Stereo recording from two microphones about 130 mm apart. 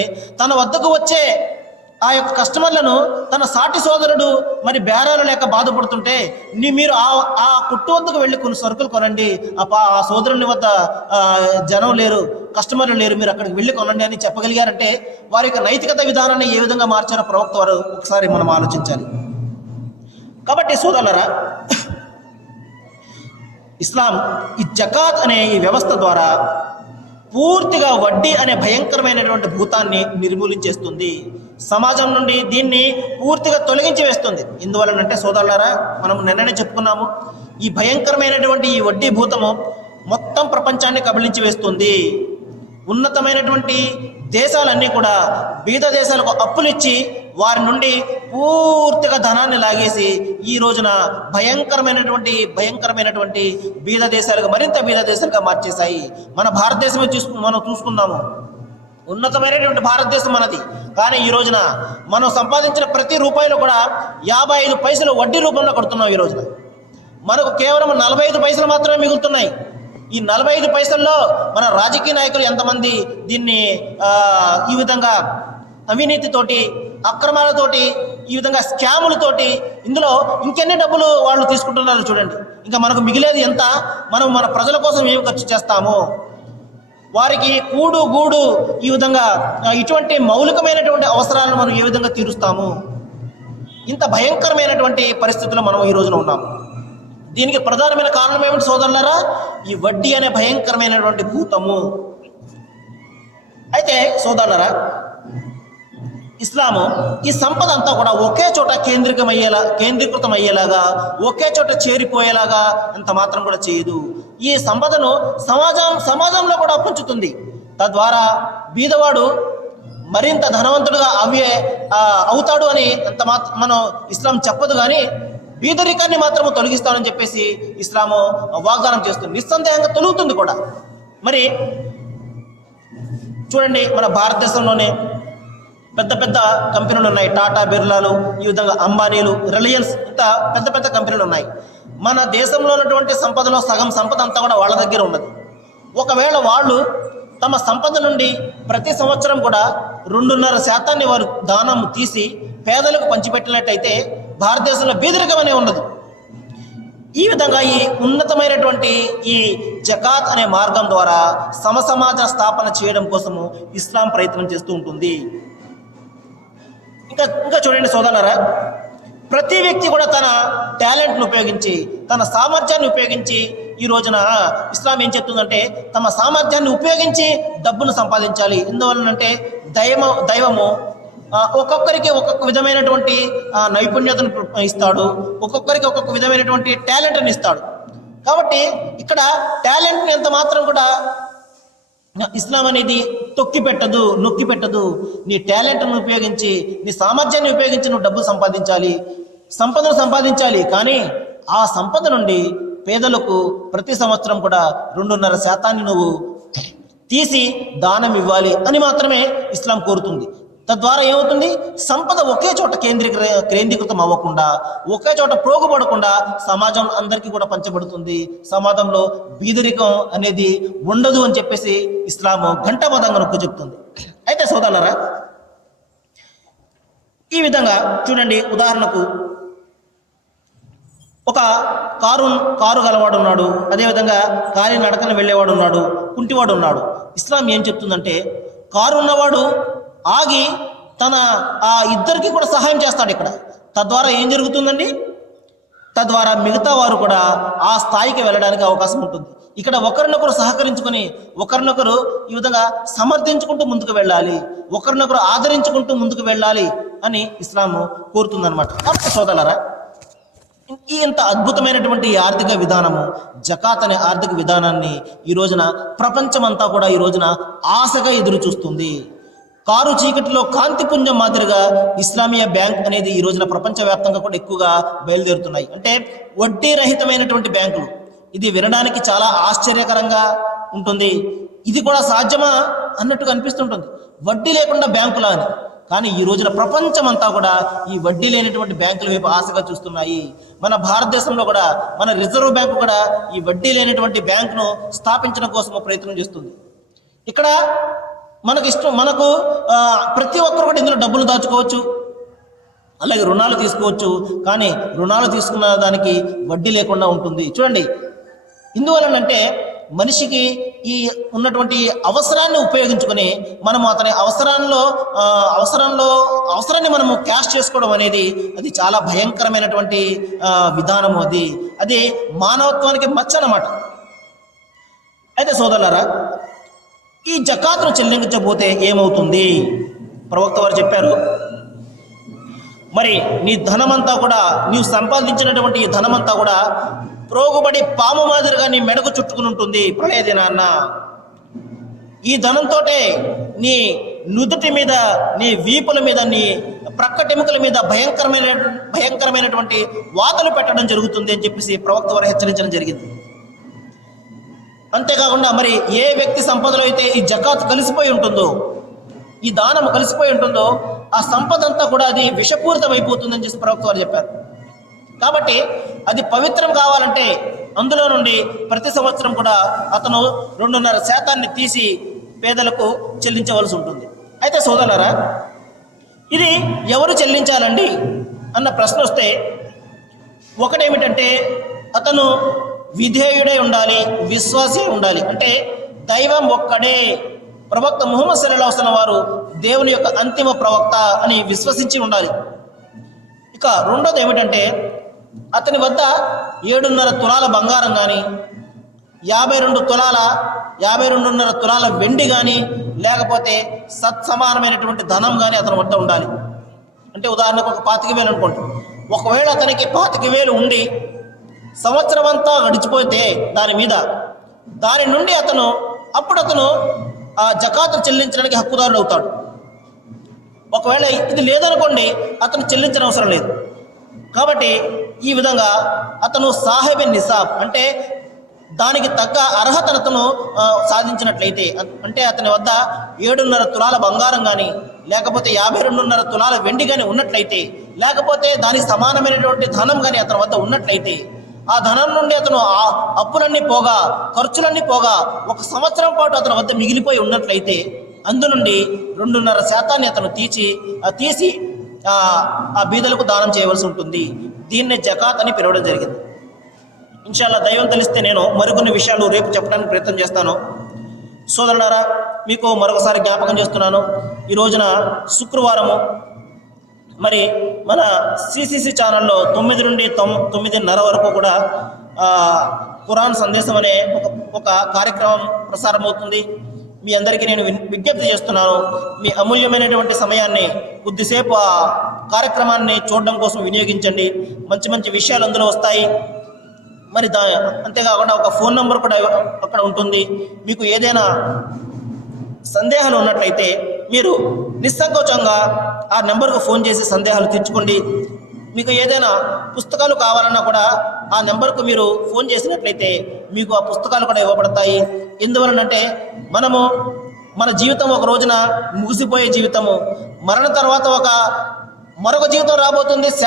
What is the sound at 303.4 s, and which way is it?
A man's voice, 50° right (ahead or behind).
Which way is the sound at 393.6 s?
50° right (ahead or behind).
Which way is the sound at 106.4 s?
55° right (ahead or behind).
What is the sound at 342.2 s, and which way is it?
A man's voice, 55° right (ahead or behind).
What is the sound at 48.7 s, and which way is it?
A man's voice, 55° right (ahead or behind).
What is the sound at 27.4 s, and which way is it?
A man's voice, 55° right (ahead or behind).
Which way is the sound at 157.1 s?
60° right (ahead or behind).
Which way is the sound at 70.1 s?
50° right (ahead or behind).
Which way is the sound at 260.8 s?
55° right (ahead or behind).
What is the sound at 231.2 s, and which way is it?
A man's voice, 60° right (ahead or behind).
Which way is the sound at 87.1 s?
55° right (ahead or behind).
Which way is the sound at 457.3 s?
60° right (ahead or behind).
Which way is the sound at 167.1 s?
60° right (ahead or behind).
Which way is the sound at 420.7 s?
50° right (ahead or behind).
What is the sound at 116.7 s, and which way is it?
A woman's voice, 55° right (ahead or behind).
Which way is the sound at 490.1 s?
45° right (ahead or behind).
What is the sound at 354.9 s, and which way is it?
A man's voice, 55° right (ahead or behind).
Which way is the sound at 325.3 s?
55° right (ahead or behind).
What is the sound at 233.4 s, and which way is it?
A man's voice, 65° right (ahead or behind).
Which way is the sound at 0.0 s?
55° right (ahead or behind).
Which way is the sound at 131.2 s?
60° right (ahead or behind).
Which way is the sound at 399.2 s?
55° right (ahead or behind).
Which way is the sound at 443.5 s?
45° right (ahead or behind).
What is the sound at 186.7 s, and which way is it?
A man's voice, 55° right (ahead or behind).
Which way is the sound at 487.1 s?
50° right (ahead or behind).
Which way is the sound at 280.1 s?
50° right (ahead or behind).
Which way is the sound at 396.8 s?
50° right (ahead or behind).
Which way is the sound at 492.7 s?
55° right (ahead or behind).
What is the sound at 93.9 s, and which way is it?
A man's voice, 55° right (ahead or behind).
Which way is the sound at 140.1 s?
55° right (ahead or behind).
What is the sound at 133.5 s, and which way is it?
A man's voice, 55° right (ahead or behind).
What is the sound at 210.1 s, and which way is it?
A man's voice, 50° right (ahead or behind).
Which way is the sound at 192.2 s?
55° right (ahead or behind).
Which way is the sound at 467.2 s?
55° right (ahead or behind).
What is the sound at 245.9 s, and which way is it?
A man's voice, 65° right (ahead or behind).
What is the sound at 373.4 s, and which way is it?
A man's voice, 55° right (ahead or behind).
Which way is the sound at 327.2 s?
55° right (ahead or behind).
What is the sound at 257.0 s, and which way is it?
A man's voice, 55° right (ahead or behind).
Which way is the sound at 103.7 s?
65° right (ahead or behind).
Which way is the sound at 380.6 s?
60° right (ahead or behind).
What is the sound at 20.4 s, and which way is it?
A man's voice, 60° right (ahead or behind).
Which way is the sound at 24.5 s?
60° right (ahead or behind).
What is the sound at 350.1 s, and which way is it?
A man's voice, 55° right (ahead or behind).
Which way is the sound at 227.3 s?
70° right (ahead or behind).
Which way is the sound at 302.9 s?
50° right (ahead or behind).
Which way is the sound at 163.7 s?
65° right (ahead or behind).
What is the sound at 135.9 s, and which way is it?
A man's voice, 50° right (ahead or behind).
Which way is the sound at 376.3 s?
55° right (ahead or behind).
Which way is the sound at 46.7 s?
55° right (ahead or behind).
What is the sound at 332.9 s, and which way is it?
A man's voice, 55° right (ahead or behind).